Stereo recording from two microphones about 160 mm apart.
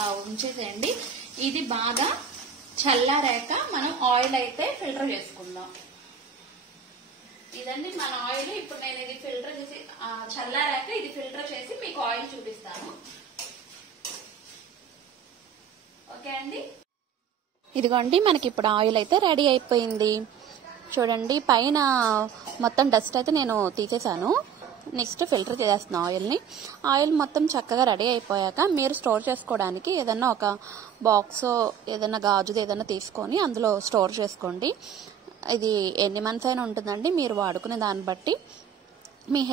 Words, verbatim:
ఉంచేసేయండి. ఇది బాగా చల్లారాక మనం ఆయిల్ అయితే ఫిల్టర్ చేసుకుందాం. ఇదండి మన ఆయిల్. ఇప్పుడు నేను ఇది ఫిల్టర్ చేసి చల్లారాక ఇది ఫిల్టర్ చేసి మీకు ఆయిల్ చూపిస్తాను. ఓకే అండి. ఇదిగోండి మనకి ఇప్పుడు ఆయిల్ అయితే రెడీ అయిపోయింది. చూడండి పైన మొత్తం డస్ట్ అయితే నేను తీసేసాను. నెక్స్ట్ ఫిల్టర్ చేసేస్తున్నాను ఆయిల్ని. ఆయిల్ మొత్తం చక్కగా రెడీ అయిపోయాక మీరు స్టోర్ చేసుకోవడానికి ఏదన్నా ఒక బాక్స్ ఏదైనా గాజుది ఏదైనా తీసుకొని అందులో స్టోర్ చేసుకోండి. ఇది ఎన్ని మంత్స్ అయినా ఉంటుందండి మీరు వాడుకునే దాన్ని బట్టి. మీ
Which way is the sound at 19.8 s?
25° right (ahead or behind).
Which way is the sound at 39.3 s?
5° right (ahead or behind).